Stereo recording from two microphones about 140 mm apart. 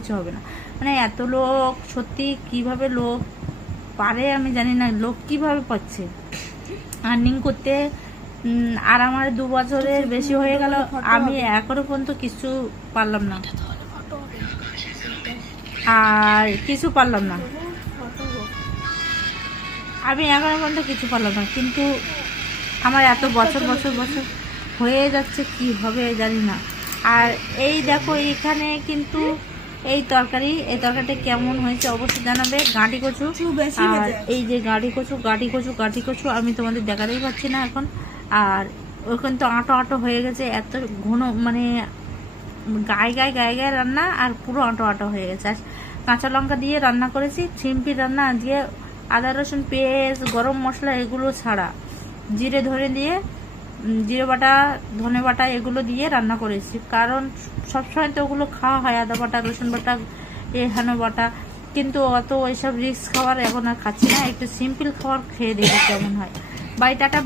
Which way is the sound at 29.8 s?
15° left (ahead or behind).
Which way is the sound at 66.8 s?
20° left (ahead or behind).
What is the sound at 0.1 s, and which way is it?
Speech, 5° left (ahead or behind).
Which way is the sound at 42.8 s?
15° left (ahead or behind).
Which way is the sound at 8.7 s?
15° left (ahead or behind).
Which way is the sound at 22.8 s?
15° left (ahead or behind).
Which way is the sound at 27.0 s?
15° left (ahead or behind).